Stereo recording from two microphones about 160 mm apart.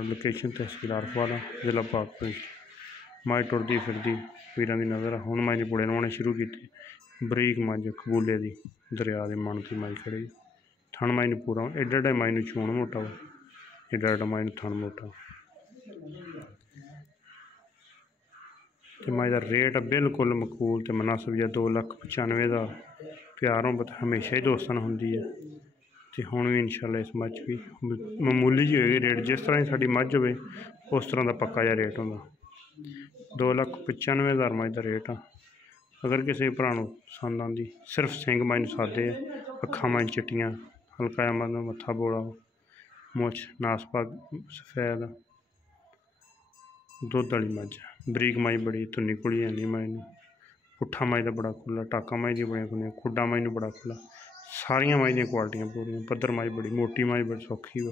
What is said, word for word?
Location तहसील आरफवाला जिला पाकपुर। मझ टुरदी फिरदी वीरां दी नज़र हुण मझ पुड़े नवाने शुरू कीते। बरीक मझ कबूले दी दरिया दे मन की मझ खड़ी थन मझ पूरा एडा एडा मझ छूण मोटा वा एडा एडा मझ थन मोटा तो मझ का रेट बिल्कुल मकबूल तो मुनासिब या दो लख पचानवे का प्यार मुहब्बत हमेशा ही दोस्तों होंगी है। तो हुण भी इंशाअल्लाह इस मझ भी मामूली जी होगी रेट जिस तरह साड़ी मझ हो उस तरह का पक्का जहा रेट होंदा। दो लख पचानवे हज़ार मझ का रेट आ। अगर किसी भरा पसंद आती सिर्फ सिंग मझ सादे अखा मझ चिट्टियां हल्का जहा मतलब मत्था बोड़ा मुछ नासपा सफेद दुध वाली मझ बरीक मझ बड़ी धुनी कुली आनी मझ पुट्ठा मझ का बड़ा खुला टाका मझ दी बड़िया खुलियां खुडा मझ बड़ा खुला सारिया मझ दी क्वालिटियां पूरी पद्धर मझ बड़ी मोटी मझ बड़ी सौखी।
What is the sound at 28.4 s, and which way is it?
A man's voice, 20° left (ahead or behind).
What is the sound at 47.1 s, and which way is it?
Speech, 15° left (ahead or behind).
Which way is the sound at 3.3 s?
20° left (ahead or behind).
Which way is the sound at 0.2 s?
25° left (ahead or behind).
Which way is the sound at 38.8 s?
10° left (ahead or behind).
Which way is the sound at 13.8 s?
20° left (ahead or behind).